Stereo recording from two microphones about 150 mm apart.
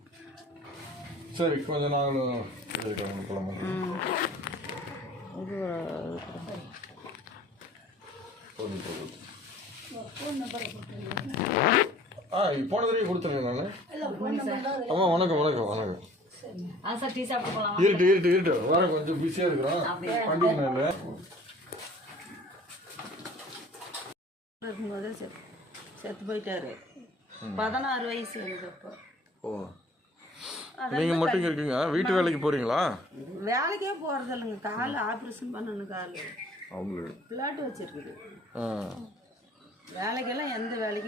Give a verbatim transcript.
சரி, கொஞ்சம் நாங்களும் கிளம்புங்க. ஆ போன தடவை கொடுத்துருங்க நான். ஆமாம், வணக்கம் வணக்கம் வணக்கம். இருட்டு இருட்டு இருட்டு வர கொஞ்சம் பிஸியாக இருக்கிறோம் பண்டிகை இருக்கும்போதே செத்து போயிட்டாரு. பதினாறு வயசு எனக்கு அப்போ. ஓ, நீங்க மட்டும் இருக்கீங்க? வீட்டு வேலைக்கு போறீங்களா? வேலைக்கே போறது இல்லைங்க, கால் ஆப்ரேஷன் பண்ணணும். கால் பிளாட் வச்சிருக்குது. வேலைக்கெல்லாம் எந்த வேலைக்கும்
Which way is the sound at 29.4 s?
5° left (ahead or behind).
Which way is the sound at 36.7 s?
10° left (ahead or behind).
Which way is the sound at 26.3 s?
15° right (ahead or behind).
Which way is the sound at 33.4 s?
20° right (ahead or behind).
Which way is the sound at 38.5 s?
5° right (ahead or behind).